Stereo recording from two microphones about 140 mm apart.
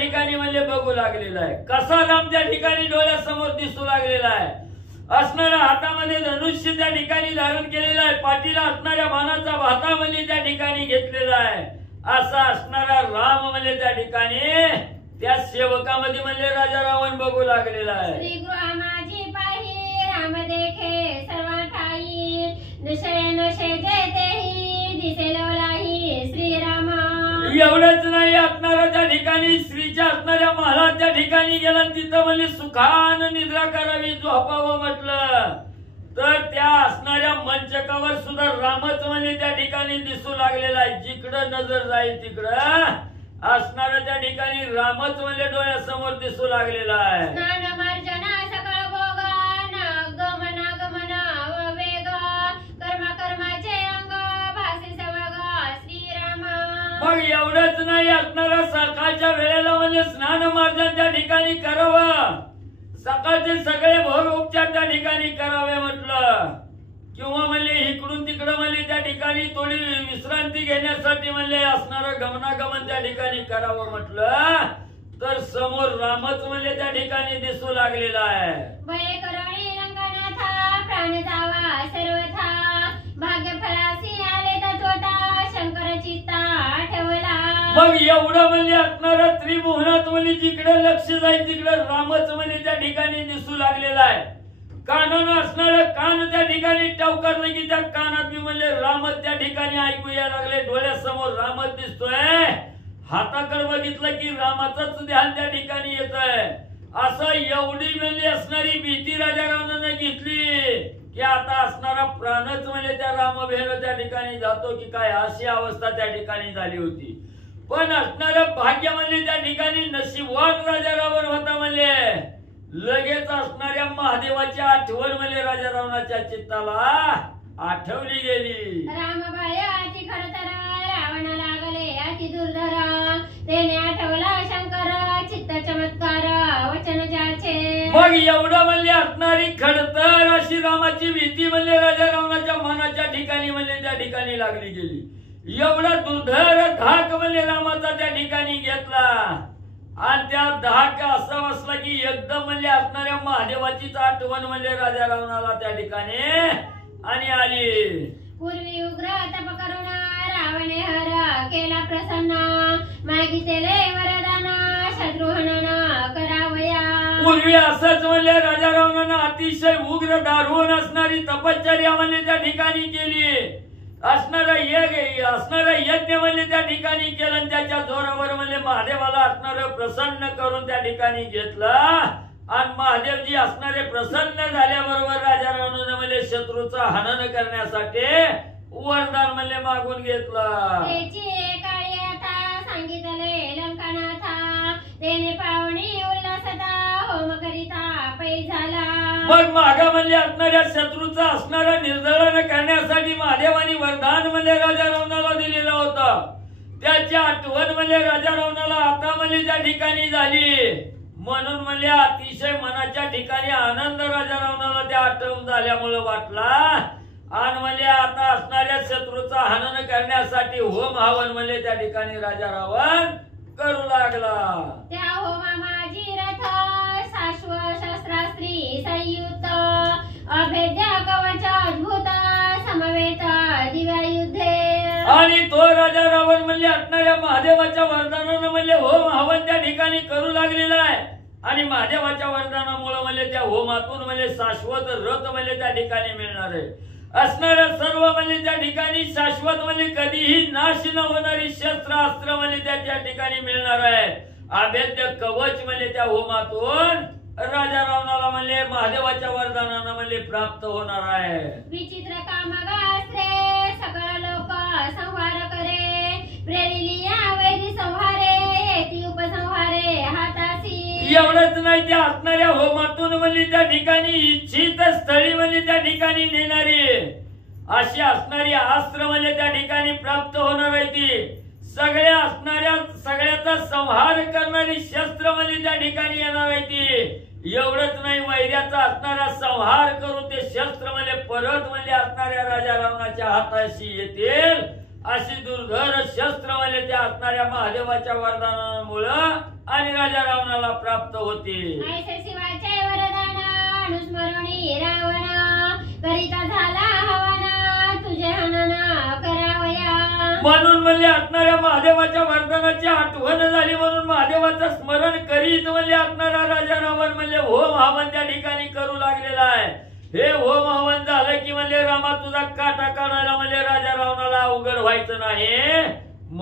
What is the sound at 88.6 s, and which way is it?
Speech, 15° left (ahead or behind).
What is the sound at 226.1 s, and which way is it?
Child singing, 15° right (ahead or behind).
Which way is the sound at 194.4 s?
20° right (ahead or behind).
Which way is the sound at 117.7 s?
10° left (ahead or behind).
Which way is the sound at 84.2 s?
20° right (ahead or behind).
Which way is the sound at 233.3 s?
20° right (ahead or behind).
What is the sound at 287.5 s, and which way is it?
A man's voice, 10° left (ahead or behind).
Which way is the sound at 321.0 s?
10° left (ahead or behind).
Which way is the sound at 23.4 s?
20° right (ahead or behind).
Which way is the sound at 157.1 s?
10° left (ahead or behind).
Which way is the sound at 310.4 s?
10° left (ahead or behind).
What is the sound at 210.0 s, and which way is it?
A man's voice, 10° left (ahead or behind).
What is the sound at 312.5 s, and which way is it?
Speech, 10° left (ahead or behind).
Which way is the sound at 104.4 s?
10° left (ahead or behind).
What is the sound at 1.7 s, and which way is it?
Speech, 15° left (ahead or behind).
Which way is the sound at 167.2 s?
10° left (ahead or behind).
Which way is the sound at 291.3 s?
10° left (ahead or behind).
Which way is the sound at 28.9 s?
15° left (ahead or behind).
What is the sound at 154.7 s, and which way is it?
Speech, 10° left (ahead or behind).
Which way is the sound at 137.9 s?
10° left (ahead or behind).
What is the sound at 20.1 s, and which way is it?
Child singing, 20° right (ahead or behind).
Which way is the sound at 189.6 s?
10° left (ahead or behind).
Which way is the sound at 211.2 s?
10° left (ahead or behind).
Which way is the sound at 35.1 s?
10° left (ahead or behind).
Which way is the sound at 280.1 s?
10° left (ahead or behind).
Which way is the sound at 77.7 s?
10° left (ahead or behind).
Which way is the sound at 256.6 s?
10° left (ahead or behind).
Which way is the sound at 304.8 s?
15° right (ahead or behind).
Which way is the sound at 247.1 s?
10° left (ahead or behind).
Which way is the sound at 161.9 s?
20° right (ahead or behind).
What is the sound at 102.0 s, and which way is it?
Speech, 10° left (ahead or behind).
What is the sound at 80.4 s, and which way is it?
Child singing, 20° right (ahead or behind).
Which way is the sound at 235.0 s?
15° left (ahead or behind).